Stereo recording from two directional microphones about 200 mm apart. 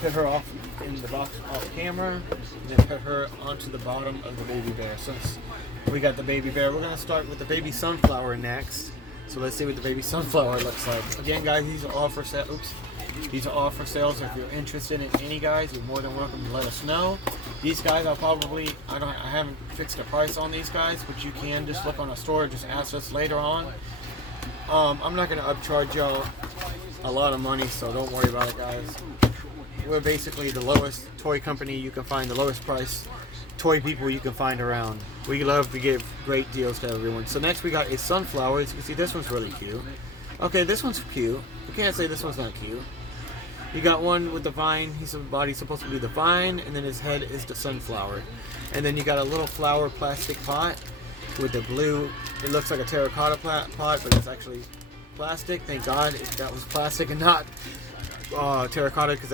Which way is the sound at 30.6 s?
15° right (ahead or behind).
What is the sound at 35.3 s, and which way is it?
Speech, 5° right (ahead or behind).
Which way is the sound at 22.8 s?
30° right (ahead or behind).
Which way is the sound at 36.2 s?
15° right (ahead or behind).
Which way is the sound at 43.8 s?
15° right (ahead or behind).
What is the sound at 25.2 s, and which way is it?
Speech, 20° right (ahead or behind).